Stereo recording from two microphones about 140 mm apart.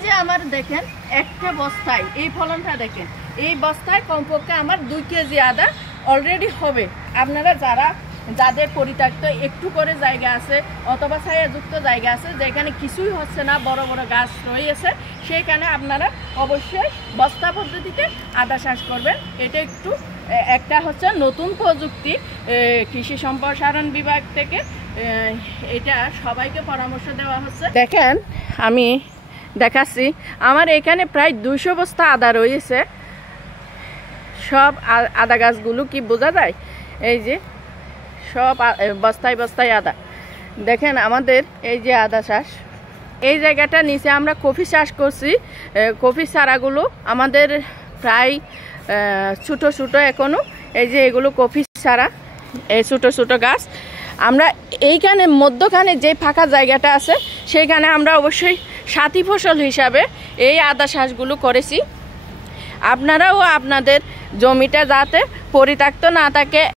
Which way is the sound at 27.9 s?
25° left (ahead or behind).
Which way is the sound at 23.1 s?
35° left (ahead or behind).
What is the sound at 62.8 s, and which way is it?
Speech, centre (ahead or behind).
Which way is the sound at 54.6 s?
30° left (ahead or behind).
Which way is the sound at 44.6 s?
5° right (ahead or behind).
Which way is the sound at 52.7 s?
15° left (ahead or behind).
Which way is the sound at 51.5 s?
Centre (ahead or behind).